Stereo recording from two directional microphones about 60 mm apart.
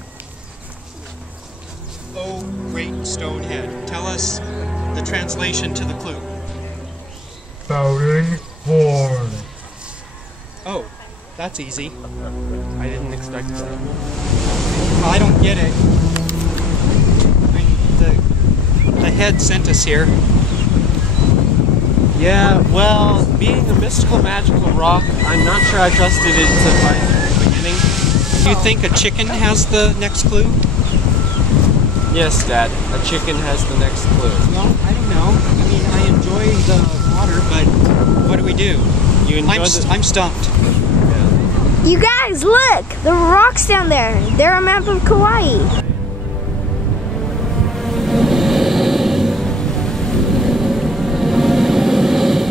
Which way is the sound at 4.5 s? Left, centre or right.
Centre.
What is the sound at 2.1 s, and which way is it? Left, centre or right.
Speech, centre.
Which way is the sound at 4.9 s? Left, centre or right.
Centre.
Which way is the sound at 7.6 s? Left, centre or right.
Centre.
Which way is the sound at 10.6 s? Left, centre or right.
Centre.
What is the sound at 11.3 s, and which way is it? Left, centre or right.
Speech, centre.